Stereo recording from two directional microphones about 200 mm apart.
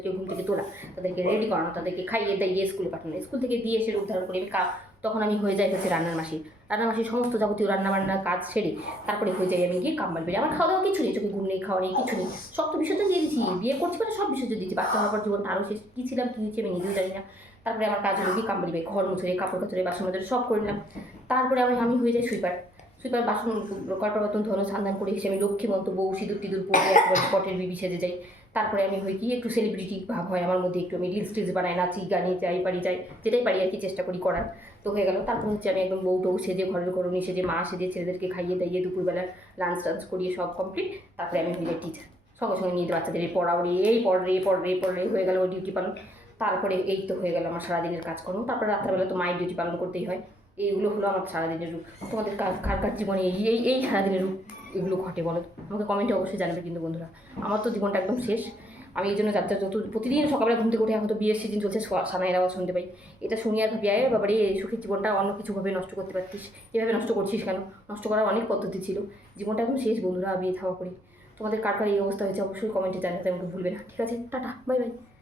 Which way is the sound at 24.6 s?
5° right (ahead or behind).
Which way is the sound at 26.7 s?
40° left (ahead or behind).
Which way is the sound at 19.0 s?
10° right (ahead or behind).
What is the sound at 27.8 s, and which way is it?
A woman's voice, 5° right (ahead or behind).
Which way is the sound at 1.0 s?
10° right (ahead or behind).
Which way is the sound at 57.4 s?
5° right (ahead or behind).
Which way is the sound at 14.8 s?
10° right (ahead or behind).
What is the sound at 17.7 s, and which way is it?
Speech, 5° right (ahead or behind).